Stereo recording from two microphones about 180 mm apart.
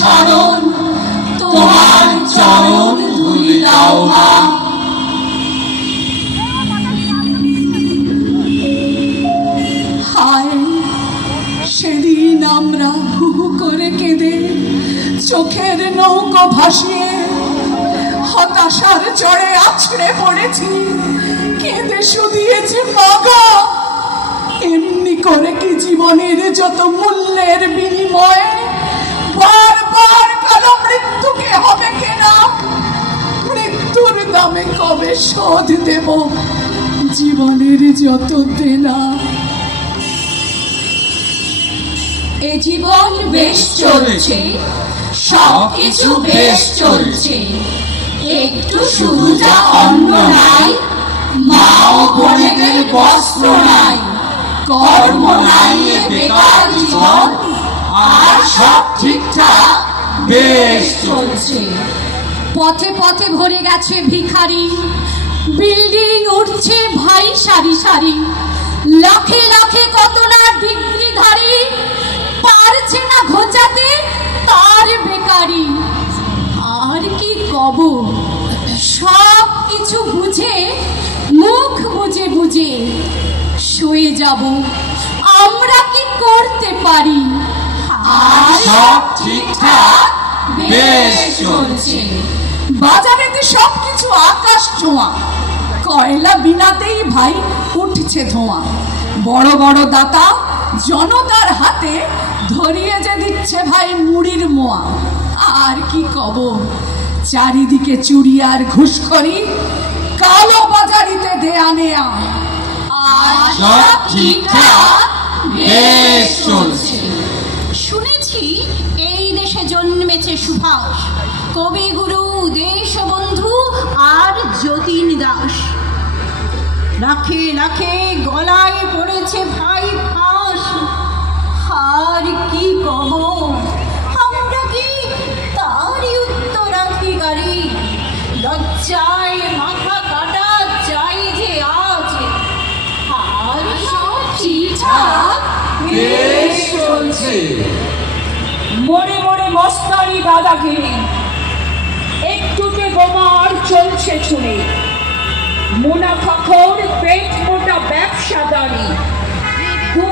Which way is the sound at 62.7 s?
35° right (ahead or behind).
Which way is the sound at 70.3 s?
35° right (ahead or behind).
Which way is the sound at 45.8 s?
35° right (ahead or behind).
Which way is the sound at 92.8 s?
35° right (ahead or behind).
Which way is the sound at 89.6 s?
35° right (ahead or behind).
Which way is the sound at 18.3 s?
35° right (ahead or behind).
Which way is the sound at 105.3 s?
35° right (ahead or behind).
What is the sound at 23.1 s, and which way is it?
Music, 35° right (ahead or behind).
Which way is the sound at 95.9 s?
35° right (ahead or behind).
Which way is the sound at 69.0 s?
35° right (ahead or behind).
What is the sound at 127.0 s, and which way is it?
Music, 90° right.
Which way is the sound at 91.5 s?
35° right (ahead or behind).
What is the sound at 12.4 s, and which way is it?
Music, 35° right (ahead or behind).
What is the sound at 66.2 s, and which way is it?
Choir, 35° right (ahead or behind).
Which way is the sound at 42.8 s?
35° right (ahead or behind).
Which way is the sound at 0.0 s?
35° right (ahead or behind).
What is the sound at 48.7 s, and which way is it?
Choir, 35° right (ahead or behind).